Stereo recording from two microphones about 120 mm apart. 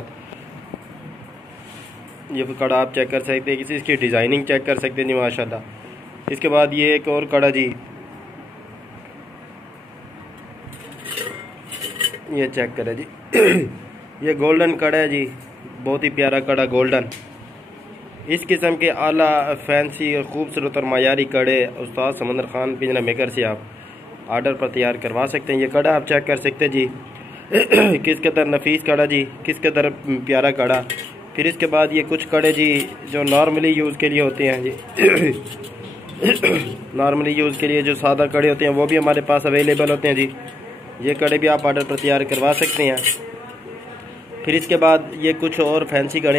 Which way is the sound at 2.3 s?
15° right (ahead or behind).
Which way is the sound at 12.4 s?
20° right (ahead or behind).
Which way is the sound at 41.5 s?
25° right (ahead or behind).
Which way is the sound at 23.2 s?
15° right (ahead or behind).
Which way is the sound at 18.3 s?
15° right (ahead or behind).